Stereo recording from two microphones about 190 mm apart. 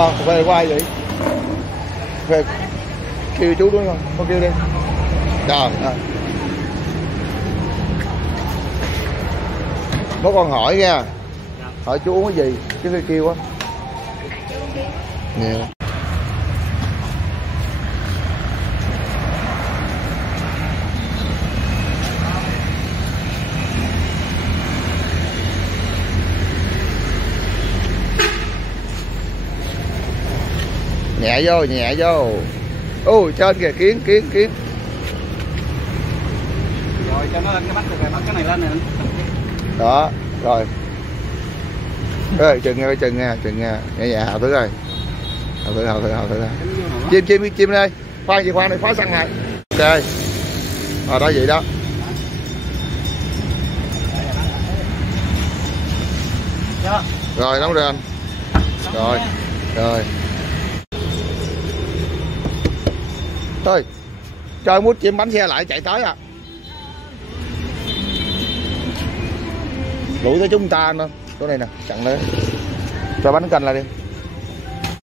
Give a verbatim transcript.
Cà phê của ai vậy? Cà phê kêu chú đúng không? Con kêu đi. Trời ơi. Bố con hỏi nha. Hỏi chú uống cái gì? Chứ phải kêu á. Nè. Nhẹ vô, nhẹ vô. Ui, trên kìa, kiến, kiến, kiến. Rồi, cho nó lên cái mắt rồi, bắt cái này lên nè. Đó, rồi. Ê, chừng nha, chừng nha, chừng nha. Nhẹ nhẹ, hào thử rồi. Hào thử, hào thử, hào thử rồi. Chim, chim, chim đây. Khoan gì khoan này, khóa xăng này. Ok. Rồi, đó vậy đó. Rồi, đóng rên. Rồi, rồi. Thôi, chơi mút chim bánh xe lại chạy tới à. Lủi tới chúng ta anh không? Chỗ này nè, chặn lên. Cho bánh canh lại đi.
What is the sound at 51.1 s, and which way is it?
Speech, centre (ahead or behind).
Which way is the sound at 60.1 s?
55° left (ahead or behind).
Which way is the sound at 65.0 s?
40° right (ahead or behind).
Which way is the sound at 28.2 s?
50° left (ahead or behind).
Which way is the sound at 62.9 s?
55° right (ahead or behind).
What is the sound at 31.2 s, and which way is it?
Speech, centre (ahead or behind).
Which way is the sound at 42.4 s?
5° right (ahead or behind).